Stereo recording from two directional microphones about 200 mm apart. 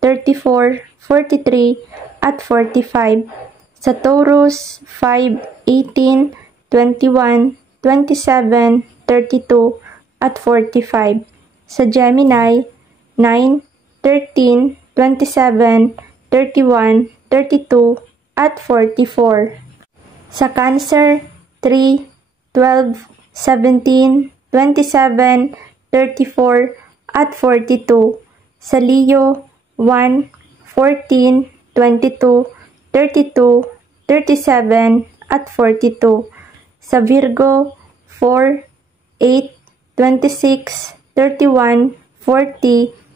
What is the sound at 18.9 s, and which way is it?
Speech, 25° right (ahead or behind).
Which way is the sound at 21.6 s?
20° right (ahead or behind).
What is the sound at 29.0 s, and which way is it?
A woman's voice, 15° right (ahead or behind).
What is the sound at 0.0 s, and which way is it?
A woman's voice, 15° right (ahead or behind).